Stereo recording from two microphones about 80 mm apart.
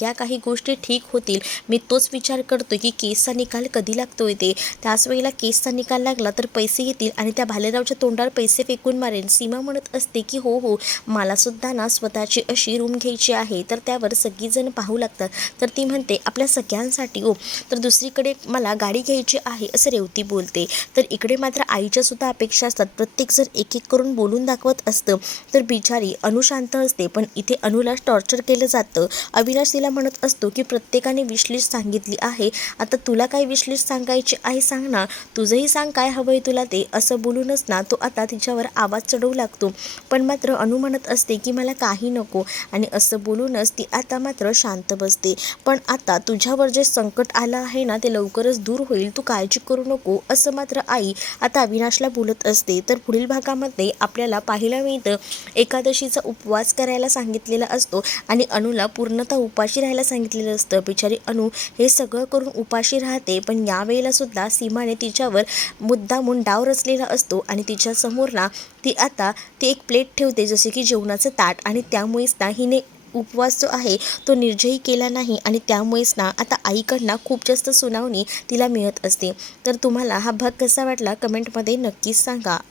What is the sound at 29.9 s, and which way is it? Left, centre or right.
A woman's voice, left.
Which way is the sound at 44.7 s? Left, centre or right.
Left.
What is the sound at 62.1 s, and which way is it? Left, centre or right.
A woman's voice, left.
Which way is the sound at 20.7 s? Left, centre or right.
Left.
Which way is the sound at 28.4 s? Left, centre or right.
Left.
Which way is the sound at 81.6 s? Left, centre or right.
Left.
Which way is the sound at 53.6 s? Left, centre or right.
Centre.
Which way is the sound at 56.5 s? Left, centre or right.
Left.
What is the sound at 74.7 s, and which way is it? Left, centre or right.
A woman's voice, left.